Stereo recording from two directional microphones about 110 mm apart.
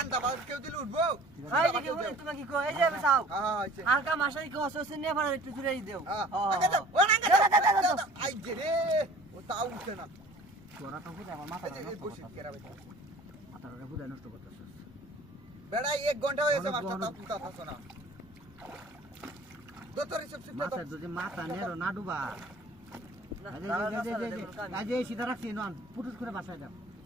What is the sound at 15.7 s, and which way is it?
A man's voice, 45° right (ahead or behind).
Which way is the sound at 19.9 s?
40° right (ahead or behind).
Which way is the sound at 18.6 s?
10° right (ahead or behind).